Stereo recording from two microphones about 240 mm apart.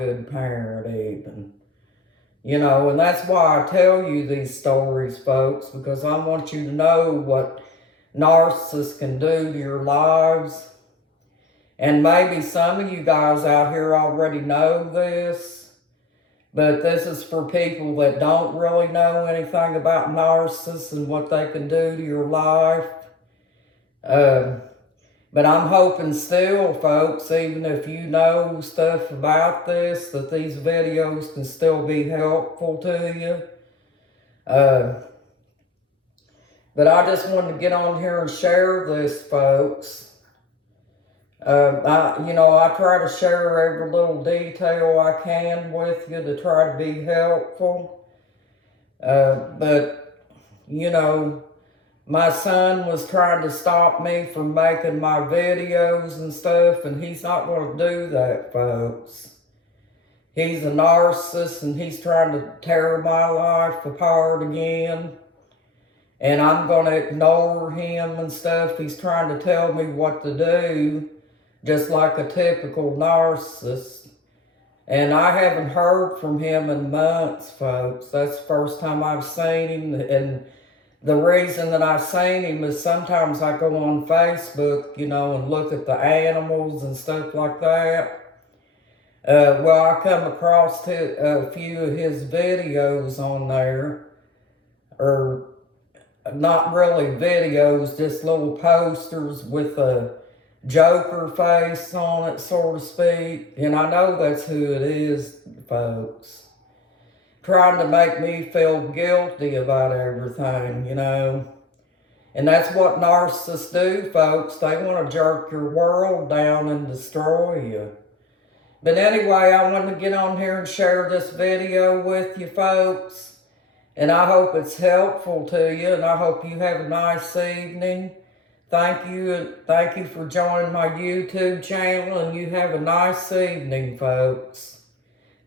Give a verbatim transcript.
good parent even. You know, and that's why I tell you these stories, folks, because I want you to know what narcissists can do to your lives. And maybe some of you guys out here already know this, but this is for people that don't really know anything about narcissists and what they can do to your life. Um, but I'm hoping still, folks, even if you know stuff about this, that these videos can still be helpful to you. Uh, but I just wanted to get on here and share this, folks. Uh, I, you know, I try to share every little detail I can with you to try to be helpful. Uh, but, you know, my son was trying to stop me from making my videos and stuff, and he's not going to do that, folks. He's a narcissist, and he's trying to tear my life apart again. And I'm going to ignore him and stuff. He's trying to tell me what to do, just like a typical narcissist. And I haven't heard from him in months, folks. That's the first time I've seen him. And the reason that I've seen him is sometimes I go on Facebook, you know, and look at the animals and stuff like that. Uh, well, I come across a few of his videos on there, or not really videos, just little posters with a Joker face on it, so to speak. And I know that's who it is, folks. Trying to make me feel guilty about everything, you know. And that's what narcissists do, folks. They want to jerk your world down and destroy you. But anyway, I wanted to get on here and share this video with you, folks. And I hope it's helpful to you, and I hope you have a nice evening. Thank you, and thank you for joining my YouTube channel, and you have a nice evening, folks.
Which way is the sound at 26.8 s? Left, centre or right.
Centre.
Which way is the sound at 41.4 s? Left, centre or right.
Centre.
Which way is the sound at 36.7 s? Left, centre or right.
Centre.